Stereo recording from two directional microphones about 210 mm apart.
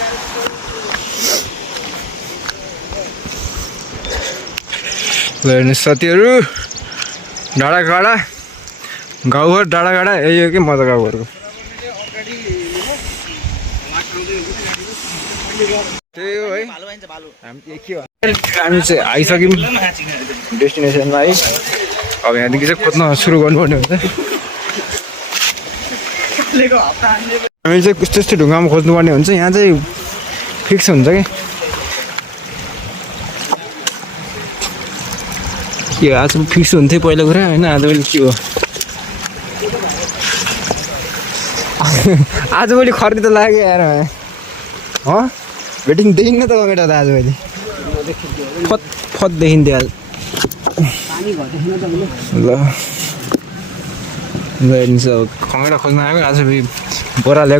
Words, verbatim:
हेर्नु साथीहरू डाँडाकाँडा गाउँघर डाँडाकाँडा यही हो कि मजा गाउँघरको। त्यही हो है हामी चाहिँ आइसक्यौँ डेस्टिनेसनमा है। अब यहाँदेखि चाहिँ खोज्न सुरु गर्नुपर्ने हुन्छ। हामी चाहिँ कस्तो यस्तो ढुङ्गामा खोज्नुपर्ने हुन्छ। यहाँ चाहिँ फिक्स हुन्छ कि के आज फिक्स हुन्थ्यो पहिला कुरा होइन। आजभोलि के हो आजभोलि खर्नी त लाग्यो यार अँ भेटिङ देखिन्न त कमेटा त आजभोलि फत फत देखिन्थ्यो आज। ल ल हेर्नुहोस् अब खमेटा खोज्न आएको आज बोरा ल्याएको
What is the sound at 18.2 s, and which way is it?
Speech, 10° left (ahead or behind).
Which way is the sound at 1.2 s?
15° right (ahead or behind).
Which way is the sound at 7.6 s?
5° left (ahead or behind).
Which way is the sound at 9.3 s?
5° left (ahead or behind).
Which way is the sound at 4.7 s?
10° left (ahead or behind).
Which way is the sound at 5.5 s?
Centre (ahead or behind).